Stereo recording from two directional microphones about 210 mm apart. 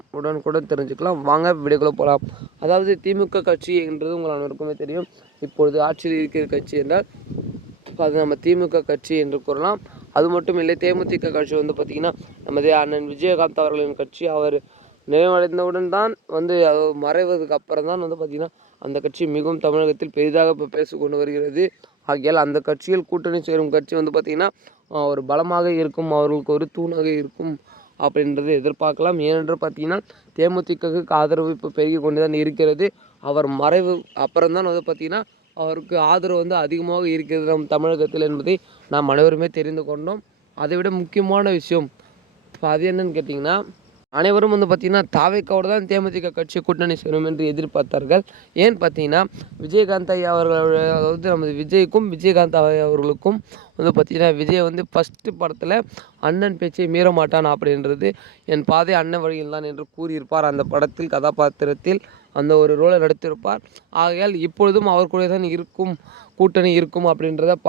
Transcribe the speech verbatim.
உடனுக்குடன் தெரிஞ்சுக்கலாம். வாங்க வீடியோக்குள்ள போகலாம். அதாவது திமுக கட்சி என்றது உங்கள் அனைவருக்குமே தெரியும். இப்பொழுது ஆட்சியில் இருக்கிற கட்சி என்றால் அது நம்ம திமுக கட்சி என்று கூறலாம். அது மட்டும் இல்லை, தேமுதிக கட்சி வந்து பார்த்திங்கன்னா நமது அண்ணன் விஜயகாந்த் அவர்களின் கட்சி. அவர் நிறைவடைந்தவுடன் தான் வந்து மறைவதுக்கு அப்புறம் தான் வந்து பார்த்திங்கன்னா அந்த கட்சி மிகவும் தமிழகத்தில் பெரிதாக இப்போ பேசிக்கொண்டு வருகிறது. ஆகையால் அந்த கட்சியில் கூட்டணி சேரும் கட்சி வந்து பார்த்திங்கன்னா ஒரு பலமாக இருக்கும், அவர்களுக்கு ஒரு தூணாக இருக்கும் அப்படின்றத எதிர்பார்க்கலாம். ஏனென்று பார்த்திங்கன்னா தேமுதிகவுக்கு ஆதரவு இப்போ பெருகி கொண்டு தான் இருக்கிறது. அவர் மறைவு அப்புறம் தான் வந்து பார்த்திங்கன்னா அவருக்கு ஆதரவு வந்து அதிகமாக இருக்கிறது நம் தமிழகத்தில் என்பதை நாம் அனைவருமே தெரிந்து கொண்டோம். அதை விட முக்கியமான விஷயம் அது என்னன்னு கேட்டிங்கன்னா, அனைவரும் வந்து பார்த்திங்கன்னா தாவேக்காவோடு தான் தேமுதிக கட்சி கூட்டணி சேரும் என்று எதிர்பார்த்தார்கள். ஏன்னு பார்த்தீங்கன்னா விஜயகாந்த் ஐயா அவர்கள், அதாவது நமது விஜய்க்கும் விஜயகாந்த் ஐயா அவர்களுக்கும் வந்து பார்த்திங்கன்னா விஜய் வந்து ஃபஸ்ட்டு படத்தில் அண்ணன் பேச்சை மீற மாட்டான் அப்படின்றது என் பாதை அண்ணன் வழியில் தான் என்று கூறியிருப்பார். அந்த படத்தில் கதாபாத்திரத்தில் அந்த ஒரு ரோலை நடித்திருப்பார். ஆகையால் இப்பொழுதும் அவர் கூட தான் இருக்கும் கூட்டணி இருக்கும் அப்படின்றத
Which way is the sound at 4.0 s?
25° right (ahead or behind).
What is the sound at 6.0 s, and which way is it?
Speech, 45° right (ahead or behind).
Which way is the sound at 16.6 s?
35° right (ahead or behind).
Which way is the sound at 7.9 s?
30° right (ahead or behind).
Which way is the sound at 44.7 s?
45° right (ahead or behind).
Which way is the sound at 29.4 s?
20° right (ahead or behind).